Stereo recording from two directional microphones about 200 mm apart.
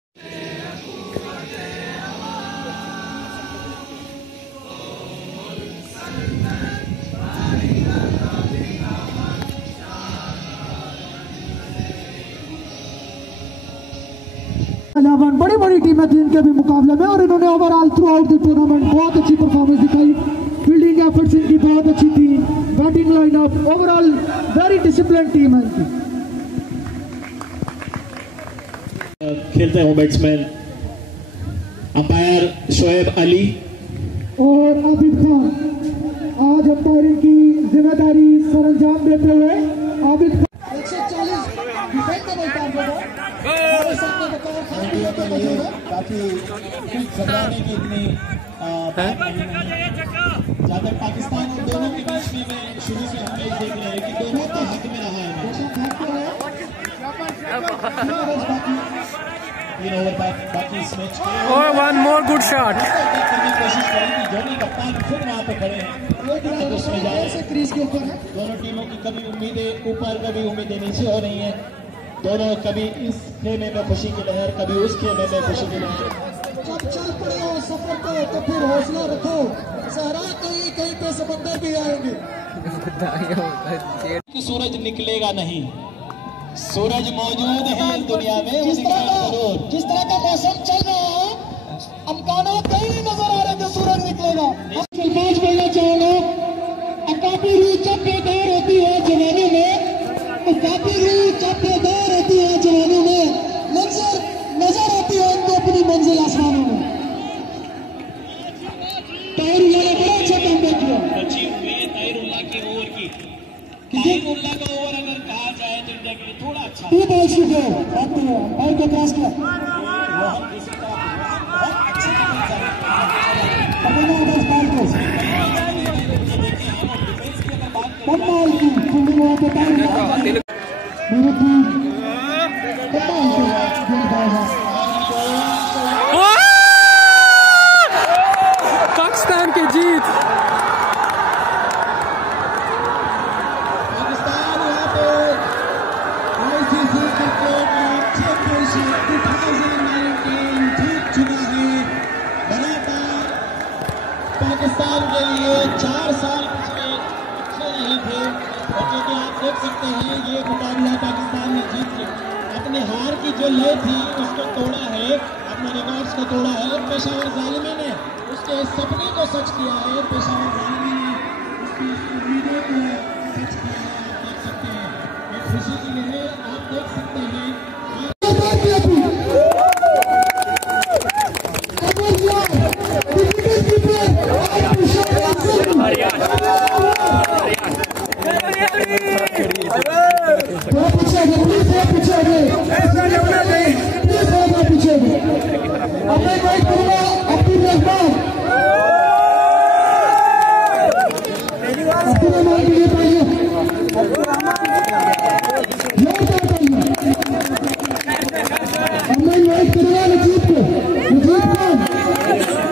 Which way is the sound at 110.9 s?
30° right (ahead or behind).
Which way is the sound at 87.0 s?
Centre (ahead or behind).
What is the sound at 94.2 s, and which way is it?
Speech, 20° right (ahead or behind).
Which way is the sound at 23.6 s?
40° right (ahead or behind).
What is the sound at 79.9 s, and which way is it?
Speech, 10° right (ahead or behind).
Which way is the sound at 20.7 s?
30° right (ahead or behind).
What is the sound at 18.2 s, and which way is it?
A man's voice, 25° right (ahead or behind).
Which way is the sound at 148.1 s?
40° right (ahead or behind).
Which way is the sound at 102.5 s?
40° right (ahead or behind).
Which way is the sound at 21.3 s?
30° right (ahead or behind).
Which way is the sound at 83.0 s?
50° left (ahead or behind).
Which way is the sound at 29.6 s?
40° right (ahead or behind).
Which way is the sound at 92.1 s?
Centre (ahead or behind).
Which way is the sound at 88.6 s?
15° left (ahead or behind).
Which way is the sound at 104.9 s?
20° right (ahead or behind).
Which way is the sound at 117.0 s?
45° right (ahead or behind).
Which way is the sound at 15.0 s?
10° right (ahead or behind).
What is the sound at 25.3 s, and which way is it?
A man's voice, 50° right (ahead or behind).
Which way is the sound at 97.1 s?
40° right (ahead or behind).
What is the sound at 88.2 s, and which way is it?
Speech, 35° left (ahead or behind).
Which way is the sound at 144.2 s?
15° right (ahead or behind).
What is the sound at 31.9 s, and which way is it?
A man's voice, 45° right (ahead or behind).